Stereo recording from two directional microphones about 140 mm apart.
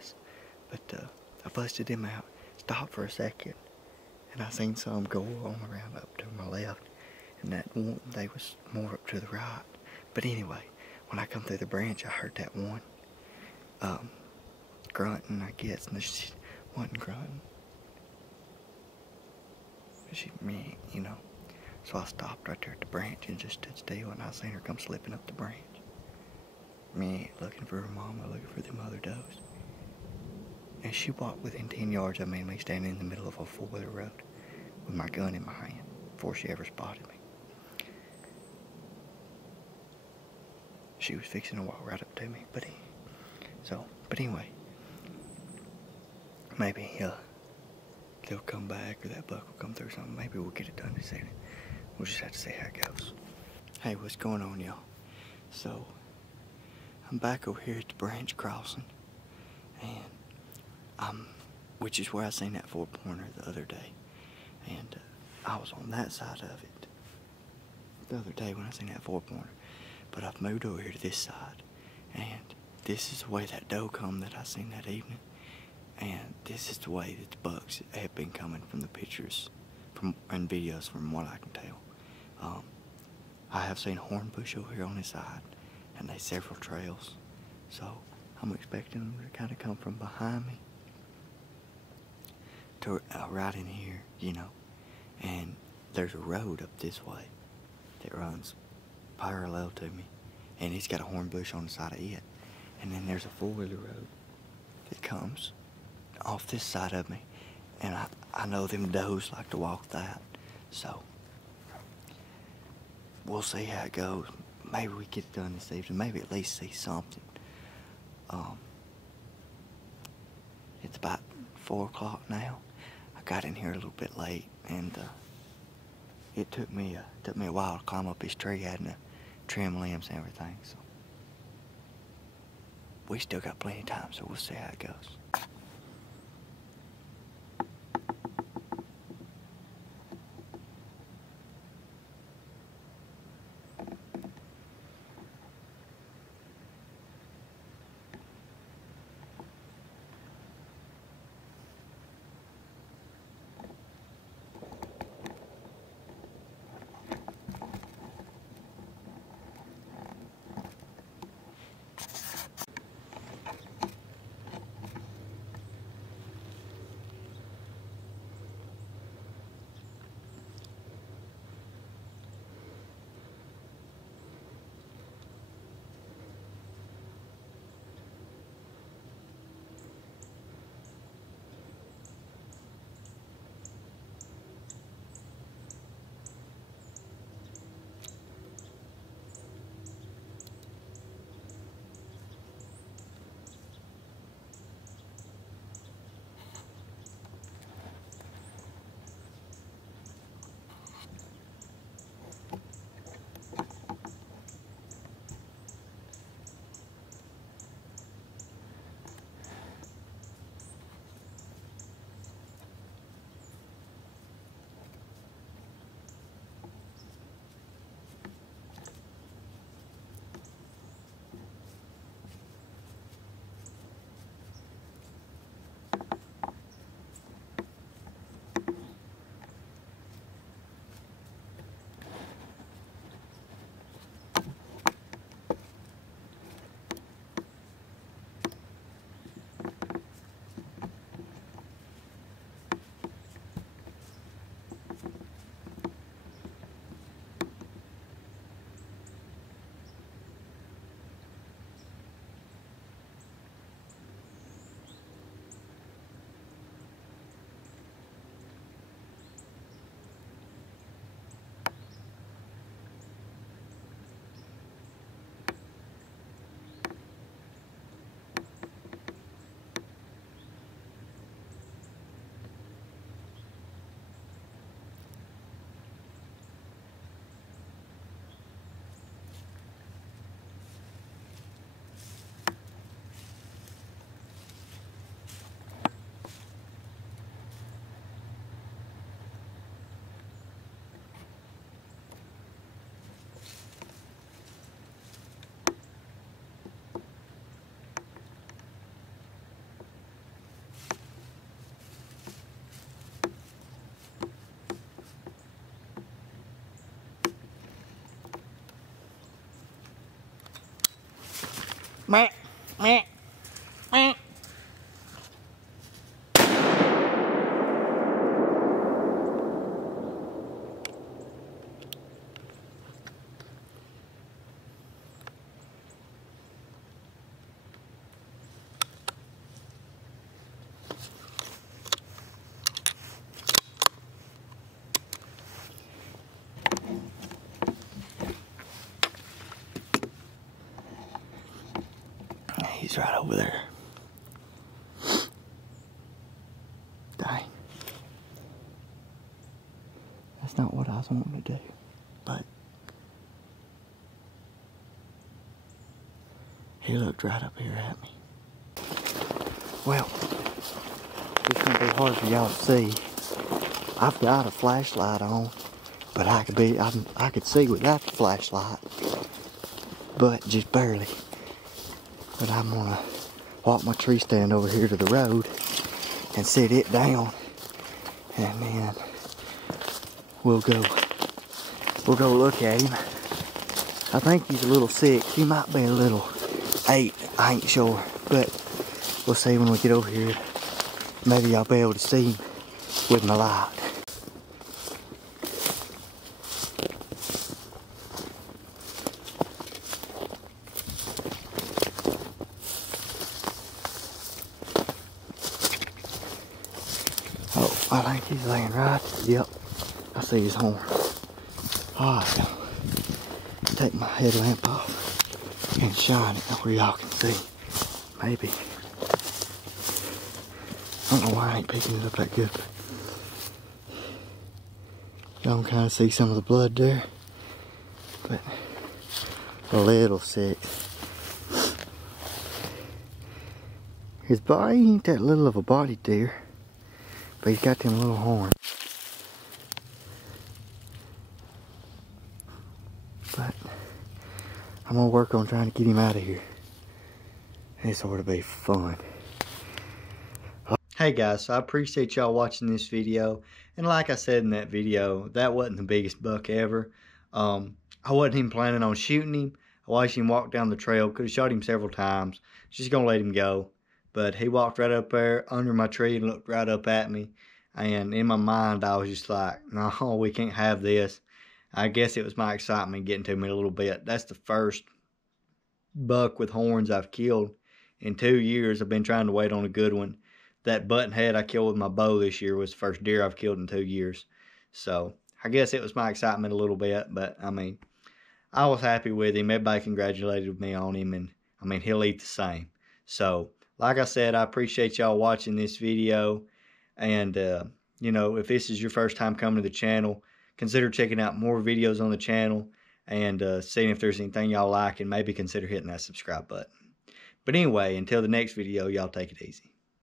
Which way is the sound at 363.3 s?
15° right (ahead or behind).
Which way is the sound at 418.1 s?
15° right (ahead or behind).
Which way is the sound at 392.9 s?
40° right (ahead or behind).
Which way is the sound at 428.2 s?
30° right (ahead or behind).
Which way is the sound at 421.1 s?
30° right (ahead or behind).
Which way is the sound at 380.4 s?
45° right (ahead or behind).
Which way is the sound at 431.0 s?
20° right (ahead or behind).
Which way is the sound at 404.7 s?
Centre (ahead or behind).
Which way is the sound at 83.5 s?
Centre (ahead or behind).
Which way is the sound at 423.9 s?
35° right (ahead or behind).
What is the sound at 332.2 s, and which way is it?
Scissors, 25° right (ahead or behind).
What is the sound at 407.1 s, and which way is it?
Wild animals, 5° right (ahead or behind).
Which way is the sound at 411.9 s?
35° right (ahead or behind).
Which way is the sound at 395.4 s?
20° right (ahead or behind).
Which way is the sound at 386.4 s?
25° right (ahead or behind).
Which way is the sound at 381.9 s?
35° right (ahead or behind).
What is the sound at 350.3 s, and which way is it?
Speech, 45° right (ahead or behind).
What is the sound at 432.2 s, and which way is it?
Boat, 10° right (ahead or behind).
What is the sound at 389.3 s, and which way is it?
Speech, 20° right (ahead or behind).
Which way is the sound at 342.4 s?
45° right (ahead or behind).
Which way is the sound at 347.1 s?
35° right (ahead or behind).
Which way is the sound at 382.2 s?
25° right (ahead or behind).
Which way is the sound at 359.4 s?
25° right (ahead or behind).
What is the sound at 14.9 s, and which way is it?
Speech, centre (ahead or behind).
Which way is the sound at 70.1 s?
Centre (ahead or behind).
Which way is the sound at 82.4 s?
Centre (ahead or behind).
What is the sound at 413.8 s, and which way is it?
Speech, 35° right (ahead or behind).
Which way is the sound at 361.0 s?
20° right (ahead or behind).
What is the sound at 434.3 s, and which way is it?
Speech, 10° right (ahead or behind).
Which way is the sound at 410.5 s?
30° right (ahead or behind).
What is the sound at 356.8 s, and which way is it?
Speech, 35° right (ahead or behind).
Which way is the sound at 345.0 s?
35° right (ahead or behind).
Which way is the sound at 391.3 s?
25° right (ahead or behind).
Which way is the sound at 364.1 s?
35° right (ahead or behind).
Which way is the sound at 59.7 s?
Centre (ahead or behind).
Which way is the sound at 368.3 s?
25° right (ahead or behind).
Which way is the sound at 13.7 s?
Centre (ahead or behind).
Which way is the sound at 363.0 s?
25° right (ahead or behind).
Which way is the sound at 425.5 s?
45° right (ahead or behind).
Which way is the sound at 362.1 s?
30° right (ahead or behind).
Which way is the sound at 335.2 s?
20° right (ahead or behind).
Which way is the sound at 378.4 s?
25° right (ahead or behind).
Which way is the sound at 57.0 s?
Centre (ahead or behind).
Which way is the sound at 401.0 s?
35° right (ahead or behind).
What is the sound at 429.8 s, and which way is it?
Speech, 25° right (ahead or behind).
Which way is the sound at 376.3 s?
20° right (ahead or behind).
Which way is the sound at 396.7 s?
40° right (ahead or behind).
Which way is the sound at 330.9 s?
25° right (ahead or behind).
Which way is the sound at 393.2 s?
15° right (ahead or behind).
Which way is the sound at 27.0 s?
Centre (ahead or behind).